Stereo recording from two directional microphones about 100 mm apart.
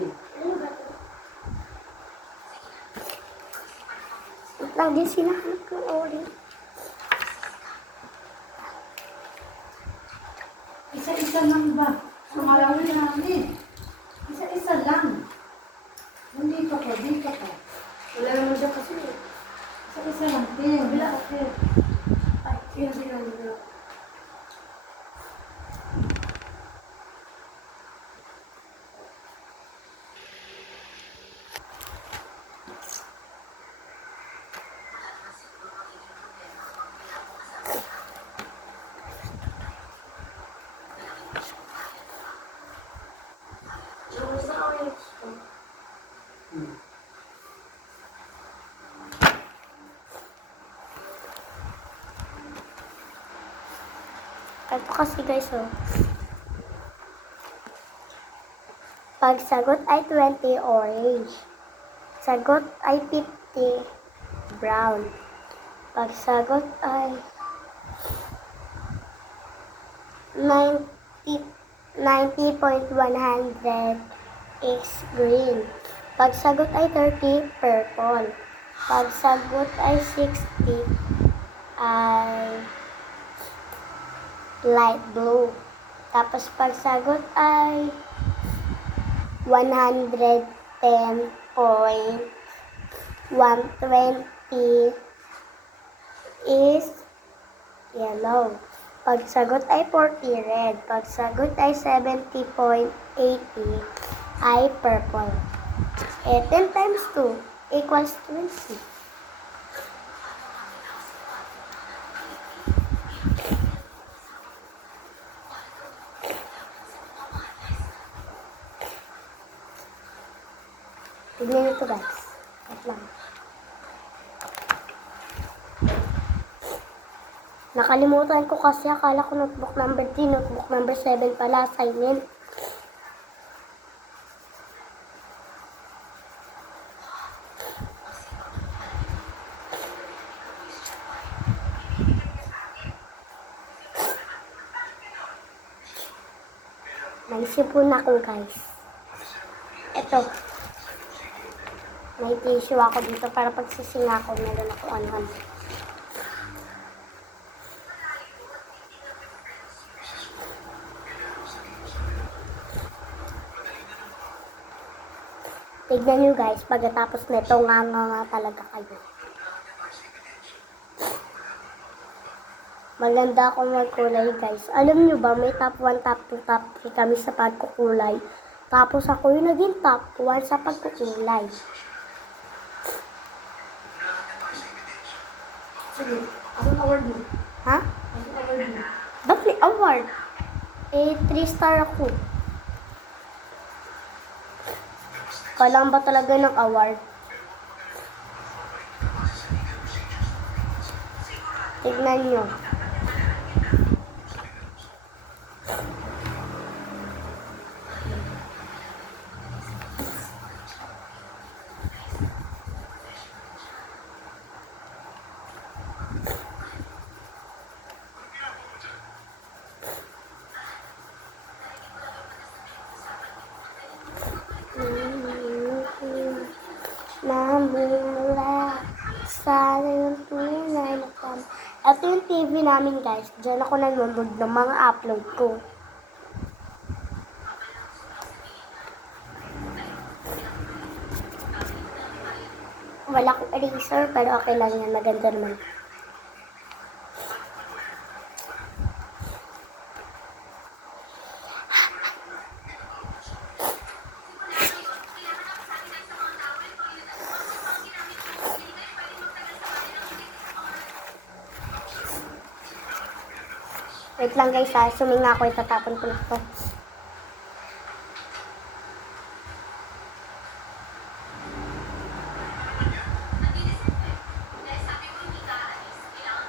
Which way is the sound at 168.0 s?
40° right (ahead or behind).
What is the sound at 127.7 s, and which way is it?
A woman's voice, 45° right (ahead or behind).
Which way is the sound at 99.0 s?
25° right (ahead or behind).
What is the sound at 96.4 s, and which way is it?
Child singing, 35° right (ahead or behind).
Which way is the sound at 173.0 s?
40° right (ahead or behind).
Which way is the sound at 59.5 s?
20° right (ahead or behind).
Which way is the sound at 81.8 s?
45° right (ahead or behind).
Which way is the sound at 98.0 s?
30° right (ahead or behind).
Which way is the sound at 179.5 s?
40° right (ahead or behind).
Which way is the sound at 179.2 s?
30° right (ahead or behind).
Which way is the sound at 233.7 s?
30° right (ahead or behind).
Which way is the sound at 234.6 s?
30° right (ahead or behind).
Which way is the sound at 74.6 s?
40° right (ahead or behind).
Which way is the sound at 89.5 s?
35° right (ahead or behind).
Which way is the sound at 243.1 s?
30° right (ahead or behind).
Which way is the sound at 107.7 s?
30° right (ahead or behind).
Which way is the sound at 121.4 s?
40° right (ahead or behind).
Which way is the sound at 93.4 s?
35° right (ahead or behind).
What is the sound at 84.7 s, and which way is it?
Speech, 40° right (ahead or behind).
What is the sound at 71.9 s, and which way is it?
Child singing, 30° right (ahead or behind).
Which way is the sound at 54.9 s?
10° right (ahead or behind).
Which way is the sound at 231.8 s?
45° right (ahead or behind).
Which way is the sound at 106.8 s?
25° right (ahead or behind).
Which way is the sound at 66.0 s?
35° right (ahead or behind).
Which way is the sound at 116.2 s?
90° right.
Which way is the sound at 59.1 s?
35° right (ahead or behind).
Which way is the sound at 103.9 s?
35° right (ahead or behind).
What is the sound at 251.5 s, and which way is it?
Dog, 45° right (ahead or behind).